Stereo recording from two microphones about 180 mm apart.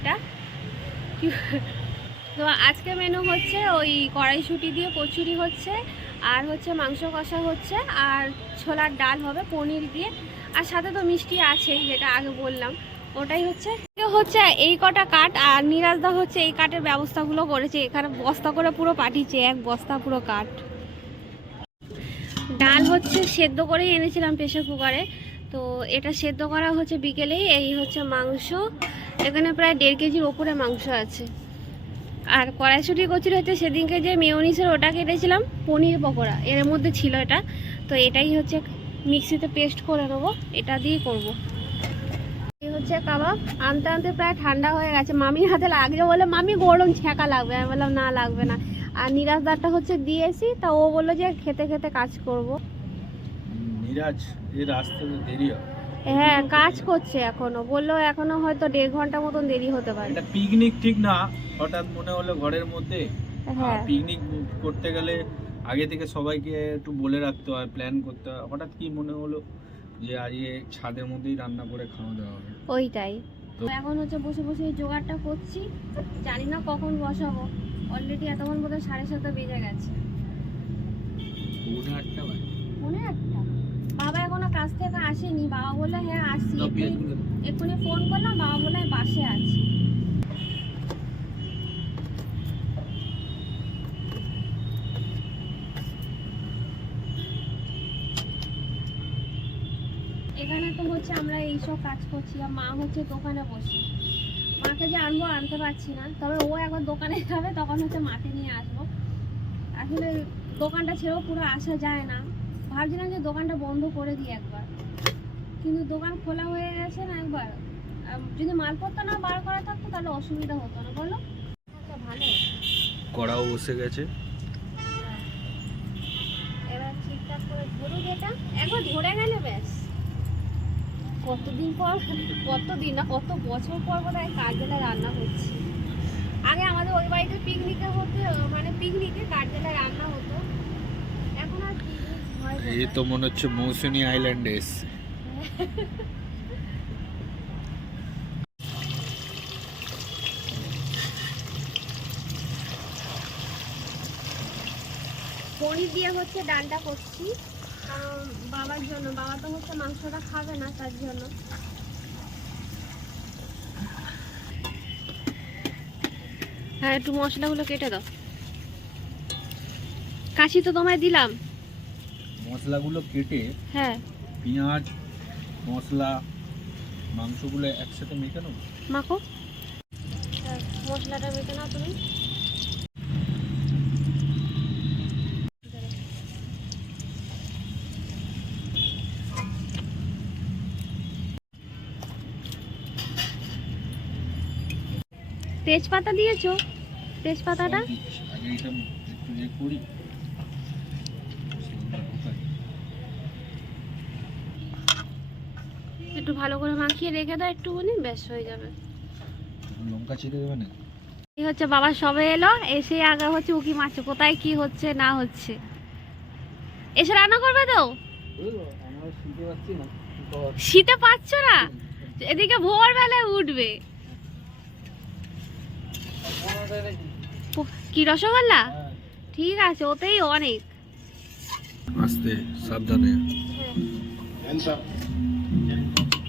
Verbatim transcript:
তো আজকে মেনু হচ্ছে ওই কড়াইশুঁটি দিয়ে কচুরি হচ্ছে, আর হচ্ছে মাংস কষা হচ্ছে, আর ছোলার ডাল হবে পনির দিয়ে, আর সাথে তো মিষ্টি আছেই যেটা আগে বললাম, ওটাই হচ্ছে হচ্ছে এই কটা কাঠ। আর নিরাজদা হচ্ছে এই কাঠের ব্যবস্থাগুলো করেছে, এখানে বস্তা করে পুরো পাঠিয়েছে, এক বস্তা পুরো কাঠ। ডাল হচ্ছে সেদ্ধ করেই এনেছিলাম প্রেসার কুকারে, তো এটা সেদ্ধ করা হচ্ছে বিকেলেই। এই হচ্ছে মাংস, এখানে প্রায় দেড় কেজির ওপরে মাংস আছে। আর কড়াইশুঁটি কচুরি হচ্ছে সেদিনকে যে মেয়োনিজের ওটা কেটেছিলাম, পনির পকোড়া এর মধ্যে ছিল এটা, তো এটাই হচ্ছে মিক্সিতে পেস্ট করে নেবো, এটা দিয়ে করব। এই হচ্ছে কাবাব, আনতে আনতে প্রায় ঠান্ডা হয়ে গেছে। মামির হাতে লাগছে বলে মামি গরম ছ্যাঁকা লাগবে, আমি বললাম না লাগবে না। আর নিরাজদারটা হচ্ছে দিয়েছি, তা ও বললো যে খেতে খেতে কাজ করব। নিরাজ এর আসতে দেরি হবে, হ্যাঁ কাজ করছে এখনো, বললো এখনো হয়তো দেড় ঘন্টা মতন দেরি হতে পারে। এটা পিকনিক ঠিক না, হঠাৎ মনে হলো ঘরের মধ্যে। হ্যাঁ পিকনিক করতে গেলে আগে থেকে সবাইকে একটু বলে রাখতে হয়, প্ল্যান করতে হয়। হঠাৎ কি মনে হলো যে আজকে ছাদের মধ্যেই রান্না করে খাওয়া দাওয়া হবে, ওইটাই। তো এখন হচ্ছে বসে বসে জোগাড়টা করছি, জানি না কখন বসাবো। অলরেডি এতক্ষণ বোধহয় সাড়ে সাতটা বেজে গেছে, পৌনে আটটা বাজে। পৌনে আটটা বাবা এখনো কাজ থেকে আসেনি। বাবা বললো হ্যাঁ আসছি, এক্ষুনি ফোন করলাম, বাবা বললো বাসে আছি। এখানে তো হচ্ছে আমরা এইসব কাজ করছি, আর মা হচ্ছে দোকানে বসে। মাকে যে আনবো আনতে পারছি না, তবে ও একবার দোকানে যাবে তখন হচ্ছে মাকে নিয়ে আসবো। আসলে দোকানটা ছেড়েও পুরো আসা যায় না, ভাবছিলাম যে দোকানটা বন্ধ করে দিই একবার, কিন্তু দোকান খোলা হয়ে গেছে না একবার। যদি মালপত্র না বার করা থাকতো তাহলে অসুবিধা হতো না, বলো। ভালো কড়াও বসে গেছে, এবার ঠিকঠাক করে ধরুক। এটা একবার ধরে গেলে ব্যাস, কতদিন পর, কতদিন না কত বছর পর বোধহয় কাঠজালায় রান্না করছি। আগে আমাদের ওই বাড়িতে পিকনিকে হতো, মানে পিকনিকে কাঠজালায় রান্না হতো, এখন আর এই তো মনে হচ্ছে মৌসুমী আইল্যান্ডে এসছে। পনির দিয়ে হচ্ছে ডালটা করছি বাবার জন্য, বাবা তো হচ্ছে মাংসটা খাবে না, তার জন্য। হ্যাঁ একটু মশলাগুলো কেটে দাও। কাশি তো তোমায় দিলাম, মশলাগুলো কেটে হ্যাঁ পেঁয়াজ মশলা মাংসগুলো একসাথে মেখে নাও। মাখো, মশলাটা মেখে নাও তুমি। তেজপাতা দিয়েছো, তেজপাতাটা একটু ভালো করে মাখিয়ে রেখে দাও, একটুখানি বেশ হয়ে যাবে। লঙ্কা ছিঁড়ে দেবে না। এই হচ্ছে বাবা সবে এলো, এসে আগে হচ্ছে উকি মারছে কোথায় কি হচ্ছে না হচ্ছে। এসে রান্না করবে তো? শীতে পাচ্ছ না, এদিকে ভোরবেলায় উঠবে। কি রসগোল্লা? ঠিক আছে, ওতেই অনেক। আস্তে সাবধানে।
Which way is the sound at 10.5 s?
5° right (ahead or behind).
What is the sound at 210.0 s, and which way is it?
Speech, 20° left (ahead or behind).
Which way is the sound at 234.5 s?
60° left (ahead or behind).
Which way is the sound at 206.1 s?
5° left (ahead or behind).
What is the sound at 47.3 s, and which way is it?
A woman's voice, 5° right (ahead or behind).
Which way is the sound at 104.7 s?
25° left (ahead or behind).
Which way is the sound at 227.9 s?
5° left (ahead or behind).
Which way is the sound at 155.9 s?
60° right (ahead or behind).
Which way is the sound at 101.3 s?
25° left (ahead or behind).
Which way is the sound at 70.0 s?
5° left (ahead or behind).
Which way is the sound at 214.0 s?
5° left (ahead or behind).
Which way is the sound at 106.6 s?
20° left (ahead or behind).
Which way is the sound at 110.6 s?
25° left (ahead or behind).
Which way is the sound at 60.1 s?
Centre (ahead or behind).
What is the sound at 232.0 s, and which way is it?
Speech, centre (ahead or behind).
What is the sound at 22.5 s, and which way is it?
Speech, 10° right (ahead or behind).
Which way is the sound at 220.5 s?
Centre (ahead or behind).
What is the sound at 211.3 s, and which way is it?
Speech, centre (ahead or behind).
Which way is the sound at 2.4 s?
Centre (ahead or behind).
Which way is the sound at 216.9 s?
5° left (ahead or behind).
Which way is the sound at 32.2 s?
Centre (ahead or behind).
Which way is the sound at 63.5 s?
10° right (ahead or behind).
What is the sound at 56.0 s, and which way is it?
A woman's voice, 5° right (ahead or behind).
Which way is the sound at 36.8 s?
5° right (ahead or behind).